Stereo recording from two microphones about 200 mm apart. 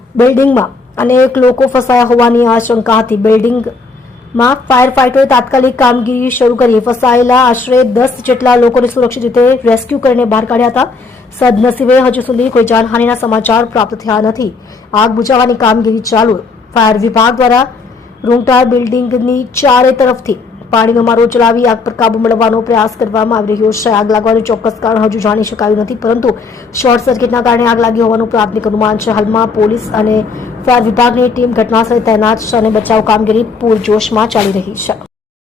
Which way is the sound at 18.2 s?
20° left (ahead or behind).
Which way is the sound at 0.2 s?
10° left (ahead or behind).